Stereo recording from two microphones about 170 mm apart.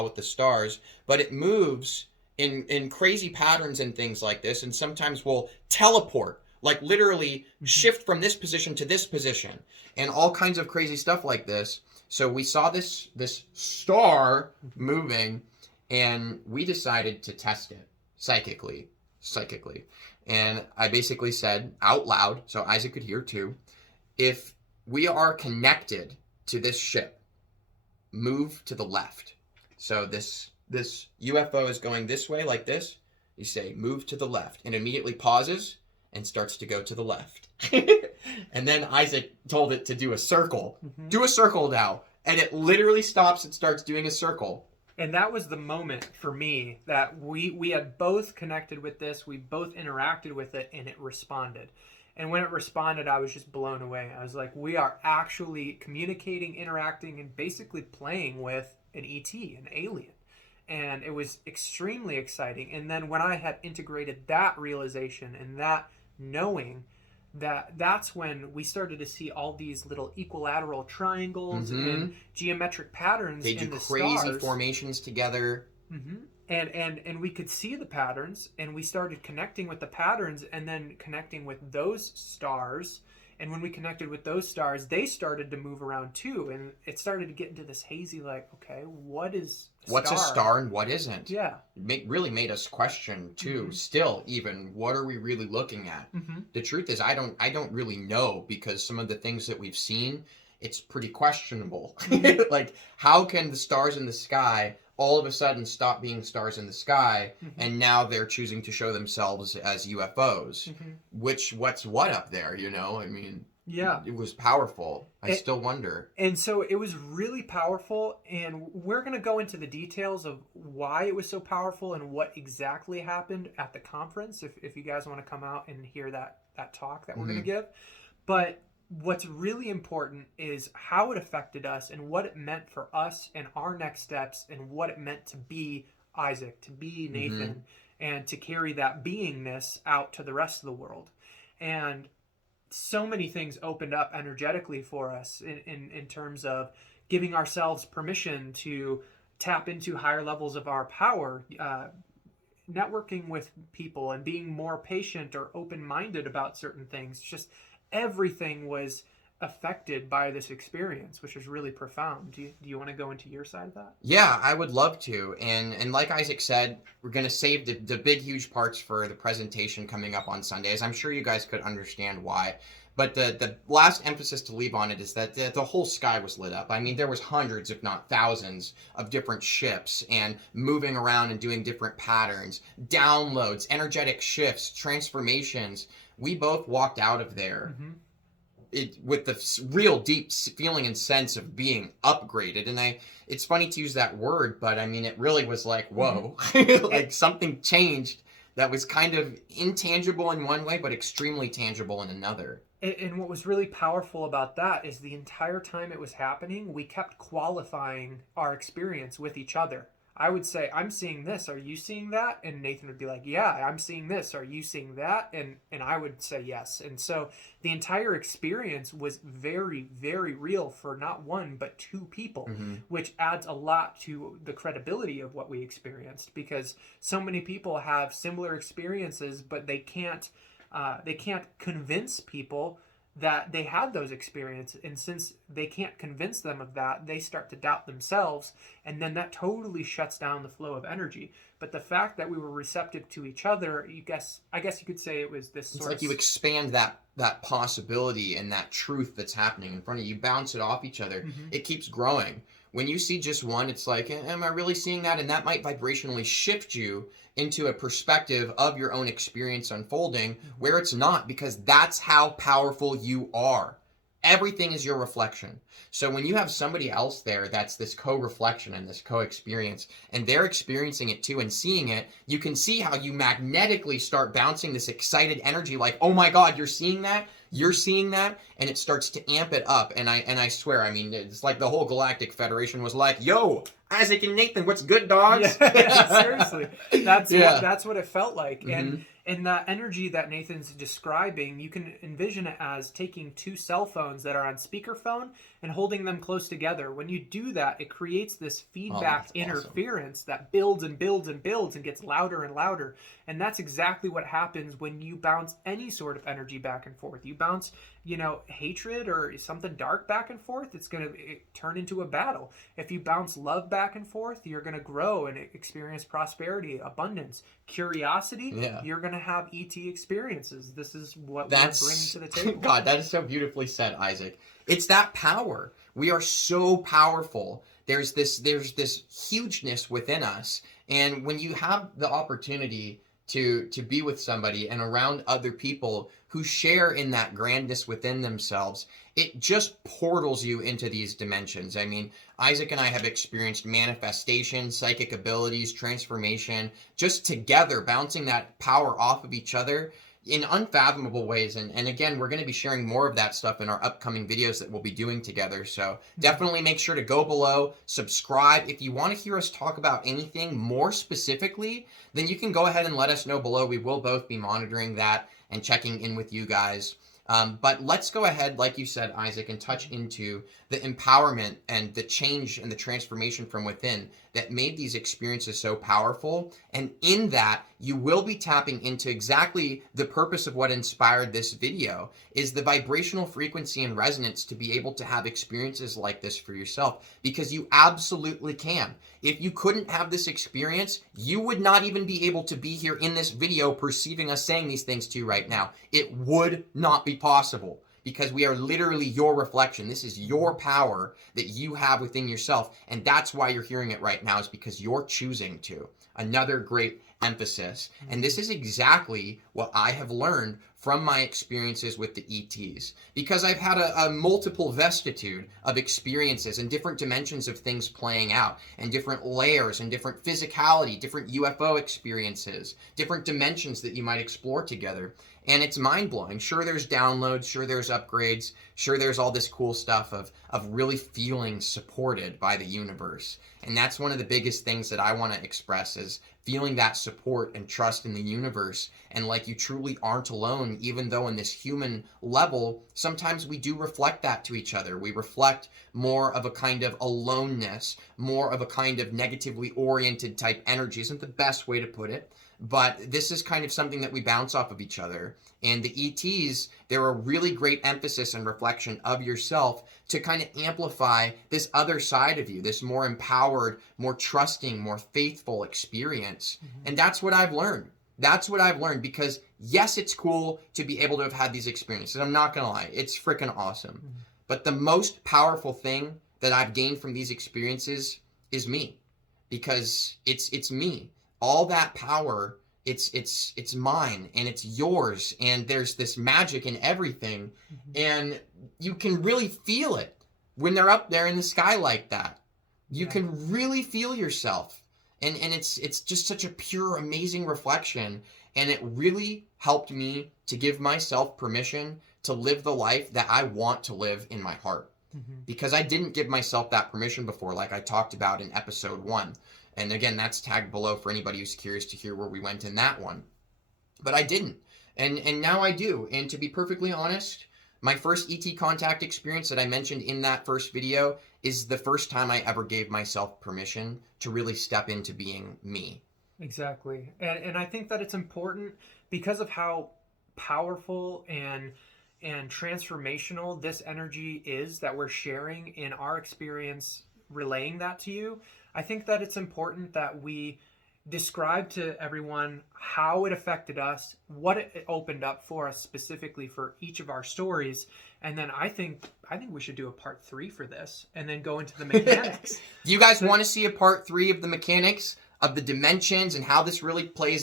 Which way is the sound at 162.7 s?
5° left (ahead or behind).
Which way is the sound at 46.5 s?
10° left (ahead or behind).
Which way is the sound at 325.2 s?
20° right (ahead or behind).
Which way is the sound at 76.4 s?
15° left (ahead or behind).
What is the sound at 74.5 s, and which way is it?
Speech, 25° right (ahead or behind).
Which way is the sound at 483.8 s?
20° right (ahead or behind).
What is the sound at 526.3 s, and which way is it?
Speech, 10° left (ahead or behind).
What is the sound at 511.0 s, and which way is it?
Speech, 20° right (ahead or behind).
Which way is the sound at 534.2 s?
10° left (ahead or behind).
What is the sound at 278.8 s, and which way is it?
Speech, 25° right (ahead or behind).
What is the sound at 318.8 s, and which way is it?
Speech, 15° left (ahead or behind).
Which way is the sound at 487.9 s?
20° right (ahead or behind).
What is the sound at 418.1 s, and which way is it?
Speech, 20° right (ahead or behind).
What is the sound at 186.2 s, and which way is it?
Speech, 20° right (ahead or behind).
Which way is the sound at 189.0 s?
30° right (ahead or behind).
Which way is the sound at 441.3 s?
20° right (ahead or behind).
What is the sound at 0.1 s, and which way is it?
Speech, 35° right (ahead or behind).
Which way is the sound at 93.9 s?
25° right (ahead or behind).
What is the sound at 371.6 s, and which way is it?
Speech, 20° right (ahead or behind).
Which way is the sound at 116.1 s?
15° left (ahead or behind).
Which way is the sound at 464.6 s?
25° right (ahead or behind).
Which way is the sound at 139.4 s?
10° left (ahead or behind).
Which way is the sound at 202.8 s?
10° left (ahead or behind).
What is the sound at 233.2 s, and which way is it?
Speech, 10° left (ahead or behind).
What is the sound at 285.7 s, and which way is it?
Speech, 25° right (ahead or behind).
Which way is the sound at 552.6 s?
25° right (ahead or behind).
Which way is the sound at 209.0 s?
15° left (ahead or behind).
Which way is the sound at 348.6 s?
20° right (ahead or behind).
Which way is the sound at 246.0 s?
25° right (ahead or behind).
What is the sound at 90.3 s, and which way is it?
Speech, 20° right (ahead or behind).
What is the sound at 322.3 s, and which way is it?
Speech, 20° right (ahead or behind).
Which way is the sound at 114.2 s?
25° right (ahead or behind).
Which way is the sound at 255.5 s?
25° right (ahead or behind).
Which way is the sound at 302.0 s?
10° left (ahead or behind).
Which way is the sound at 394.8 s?
20° right (ahead or behind).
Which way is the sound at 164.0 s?
20° right (ahead or behind).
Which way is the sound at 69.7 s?
15° left (ahead or behind).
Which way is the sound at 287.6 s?
10° left (ahead or behind).